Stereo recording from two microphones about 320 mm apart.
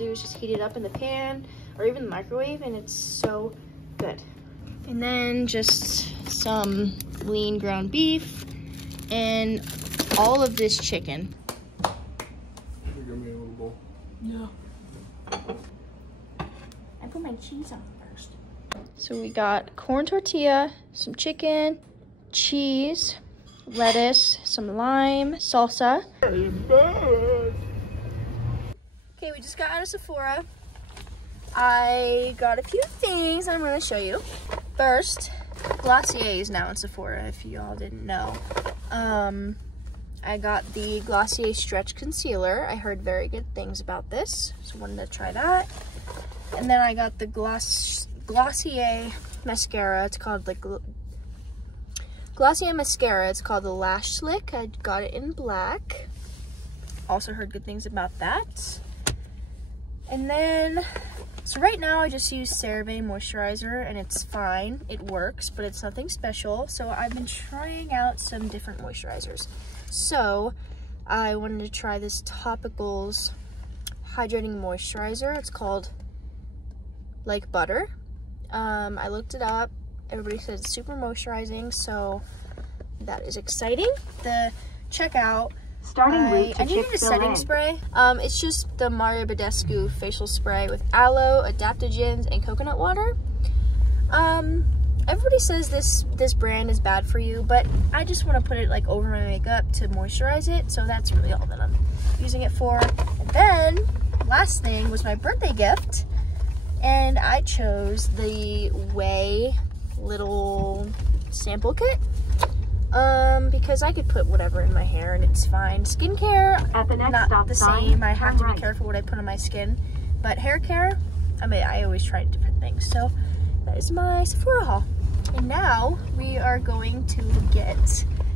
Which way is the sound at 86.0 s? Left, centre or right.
Centre.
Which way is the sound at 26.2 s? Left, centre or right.
Right.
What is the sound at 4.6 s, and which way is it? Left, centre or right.
A woman's voice, centre.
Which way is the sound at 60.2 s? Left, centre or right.
Centre.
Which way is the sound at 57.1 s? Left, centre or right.
Centre.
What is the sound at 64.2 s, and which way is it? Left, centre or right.
Speech, centre.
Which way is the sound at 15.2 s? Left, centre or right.
Centre.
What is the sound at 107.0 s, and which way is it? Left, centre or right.
Speech, centre.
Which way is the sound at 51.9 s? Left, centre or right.
Centre.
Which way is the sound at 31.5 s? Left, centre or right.
Centre.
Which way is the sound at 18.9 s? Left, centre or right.
Centre.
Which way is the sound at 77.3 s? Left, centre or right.
Centre.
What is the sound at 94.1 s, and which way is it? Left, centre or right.
Speech, centre.